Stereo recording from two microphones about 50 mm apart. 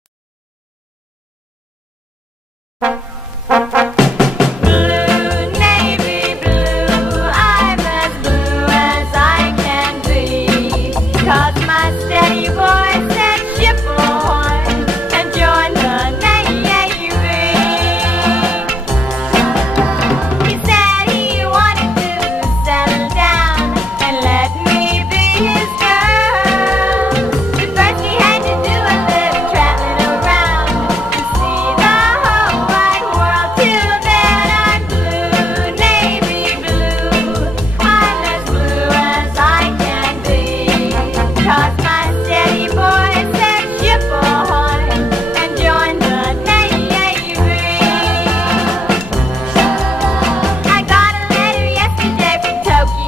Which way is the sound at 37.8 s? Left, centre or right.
Right.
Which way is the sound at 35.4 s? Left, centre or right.
Right.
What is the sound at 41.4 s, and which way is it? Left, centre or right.
Music, right.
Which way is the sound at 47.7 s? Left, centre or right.
Right.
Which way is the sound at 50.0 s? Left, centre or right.
Centre.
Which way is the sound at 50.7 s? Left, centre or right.
Right.